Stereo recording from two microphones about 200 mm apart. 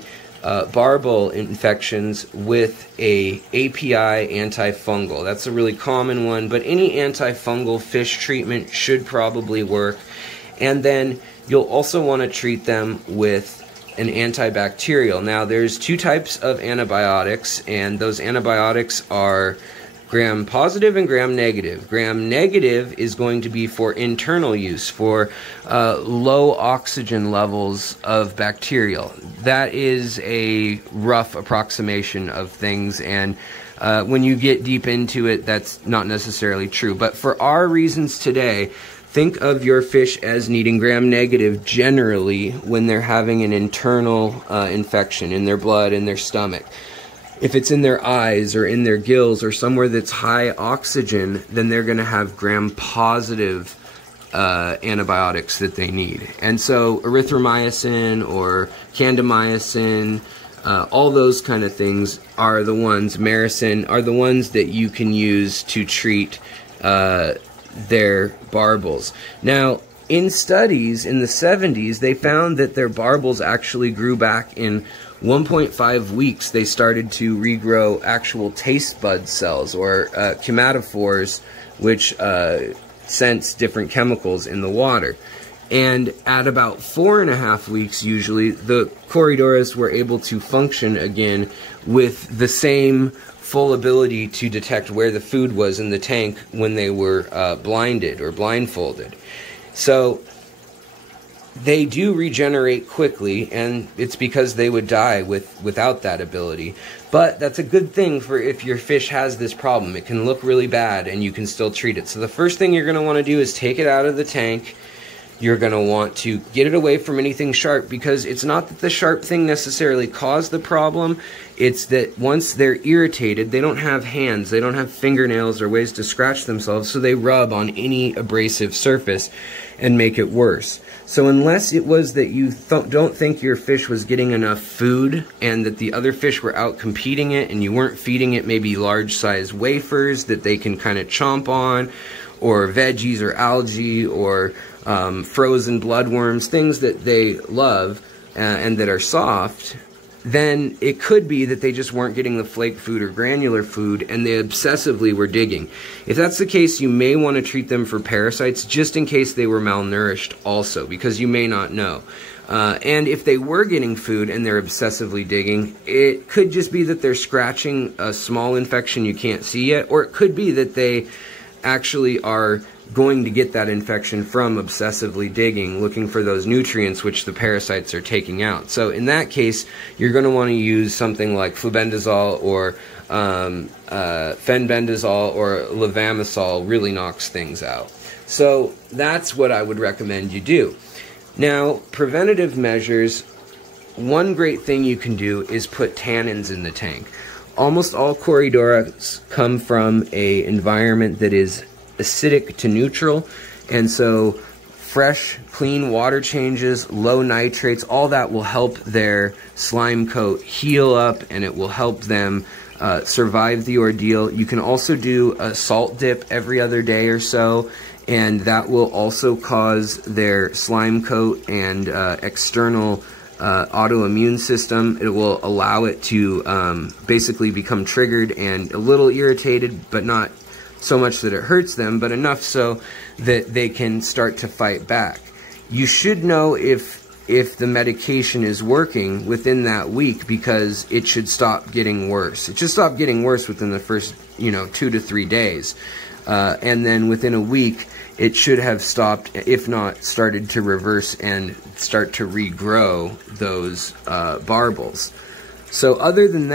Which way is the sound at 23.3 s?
Centre (ahead or behind).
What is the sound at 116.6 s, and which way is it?
Speech, centre (ahead or behind).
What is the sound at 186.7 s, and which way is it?
Speech, centre (ahead or behind).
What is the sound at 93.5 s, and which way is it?
Speech, 5° left (ahead or behind).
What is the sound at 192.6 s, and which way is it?
Speech, 10° right (ahead or behind).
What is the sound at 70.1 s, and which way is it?
Speech, 10° left (ahead or behind).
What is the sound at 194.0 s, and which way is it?
Speech, 5° left (ahead or behind).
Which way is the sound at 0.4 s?
Centre (ahead or behind).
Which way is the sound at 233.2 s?
5° left (ahead or behind).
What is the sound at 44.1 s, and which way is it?
Speech, centre (ahead or behind).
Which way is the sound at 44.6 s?
20° right (ahead or behind).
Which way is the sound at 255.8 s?
20° left (ahead or behind).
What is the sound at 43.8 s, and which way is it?
Speech, 15° right (ahead or behind).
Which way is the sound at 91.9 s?
5° right (ahead or behind).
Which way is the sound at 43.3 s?
Centre (ahead or behind).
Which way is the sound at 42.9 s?
15° right (ahead or behind).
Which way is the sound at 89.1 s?
10° right (ahead or behind).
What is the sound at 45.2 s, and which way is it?
Speech, centre (ahead or behind).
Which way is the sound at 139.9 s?
10° left (ahead or behind).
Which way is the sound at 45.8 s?
Centre (ahead or behind).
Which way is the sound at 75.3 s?
30° left (ahead or behind).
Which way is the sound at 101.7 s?
Centre (ahead or behind).